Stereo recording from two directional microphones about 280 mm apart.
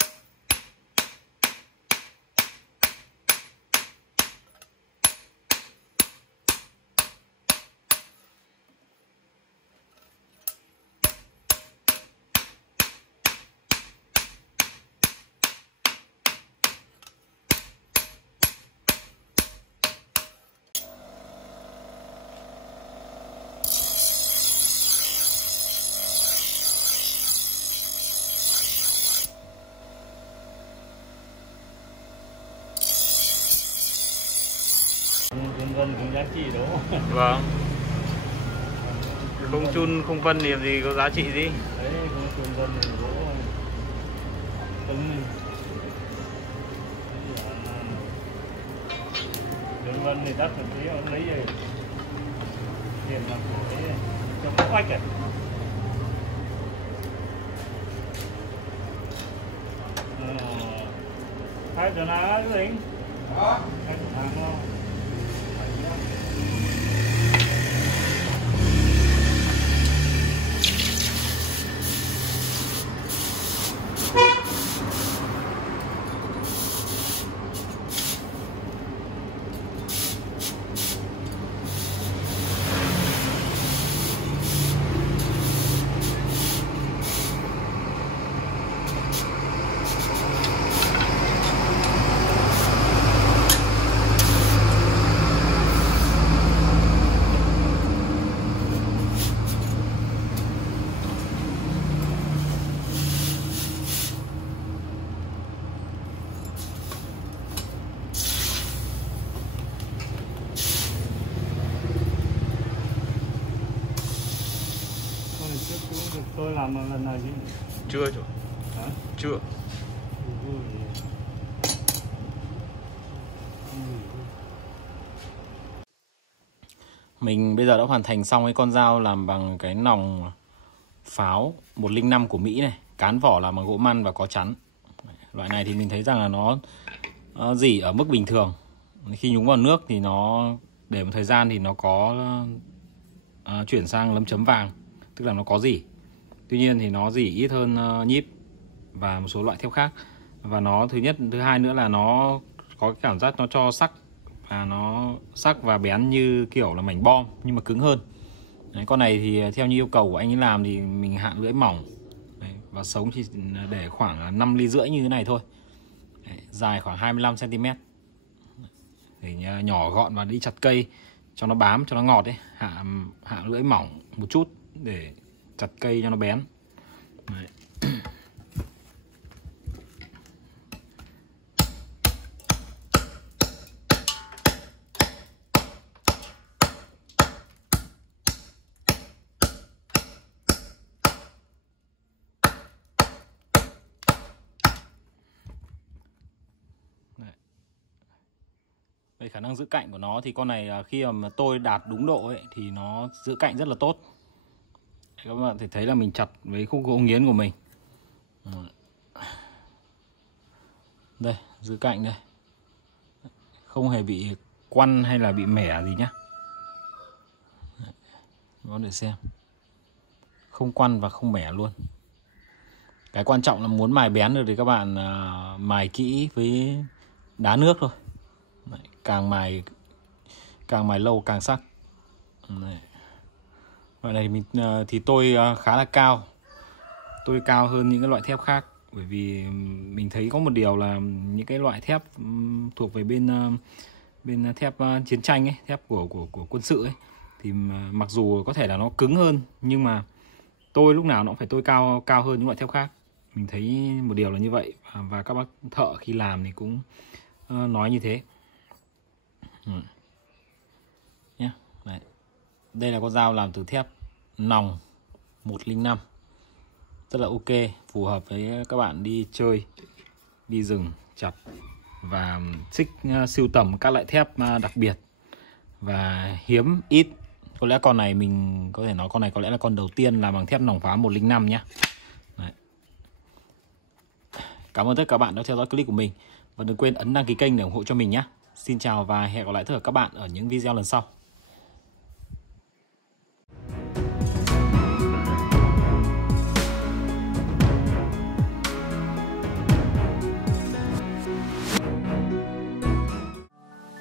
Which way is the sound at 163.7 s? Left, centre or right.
Right.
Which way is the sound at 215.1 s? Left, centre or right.
Right.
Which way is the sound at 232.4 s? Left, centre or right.
Centre.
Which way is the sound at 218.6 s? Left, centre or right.
Right.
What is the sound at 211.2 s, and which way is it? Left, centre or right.
A man's voice, right.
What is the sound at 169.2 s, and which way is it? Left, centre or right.
Speech, right.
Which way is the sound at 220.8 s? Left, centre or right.
Right.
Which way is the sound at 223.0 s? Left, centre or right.
Right.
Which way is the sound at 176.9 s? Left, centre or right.
Right.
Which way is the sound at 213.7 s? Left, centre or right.
Right.